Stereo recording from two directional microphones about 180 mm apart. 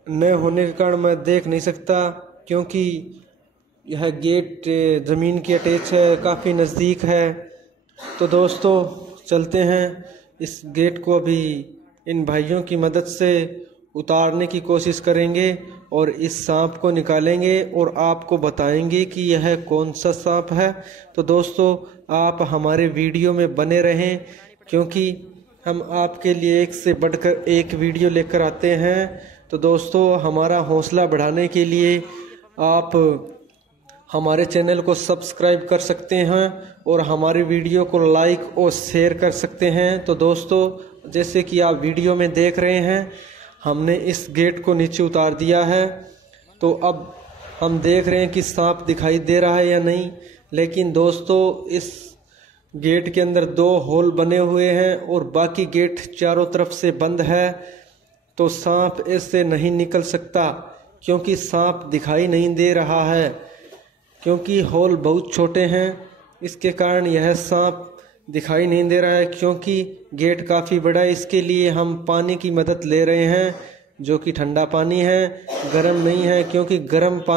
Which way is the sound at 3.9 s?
25° right (ahead or behind).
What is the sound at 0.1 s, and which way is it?
A man's voice, 40° right (ahead or behind).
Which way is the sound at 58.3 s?
45° right (ahead or behind).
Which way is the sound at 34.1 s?
40° right (ahead or behind).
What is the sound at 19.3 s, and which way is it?
A man's voice, 45° right (ahead or behind).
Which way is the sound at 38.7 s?
45° right (ahead or behind).